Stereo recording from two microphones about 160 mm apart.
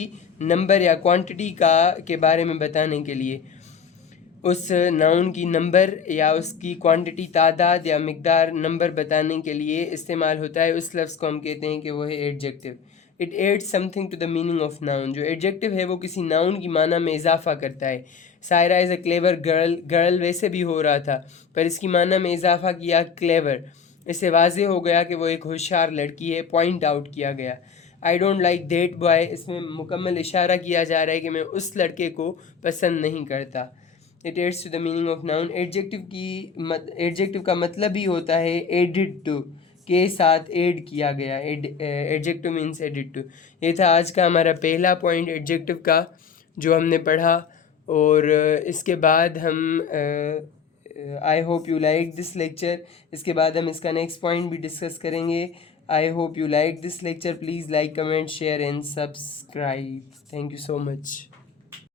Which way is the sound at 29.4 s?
30° left (ahead or behind).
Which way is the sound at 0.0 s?
45° left (ahead or behind).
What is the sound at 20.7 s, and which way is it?
Speech, 45° left (ahead or behind).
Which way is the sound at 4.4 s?
45° left (ahead or behind).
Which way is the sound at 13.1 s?
50° left (ahead or behind).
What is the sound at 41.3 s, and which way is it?
Speech, 40° left (ahead or behind).